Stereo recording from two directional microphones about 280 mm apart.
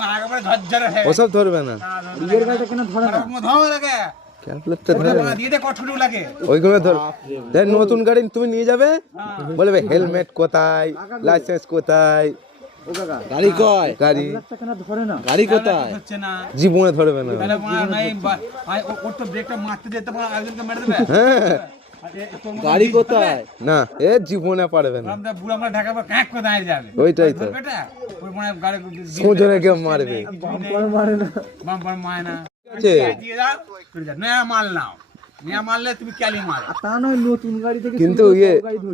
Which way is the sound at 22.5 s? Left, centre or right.
Right.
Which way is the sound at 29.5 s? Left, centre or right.
Right.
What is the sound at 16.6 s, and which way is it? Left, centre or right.
Speech, right.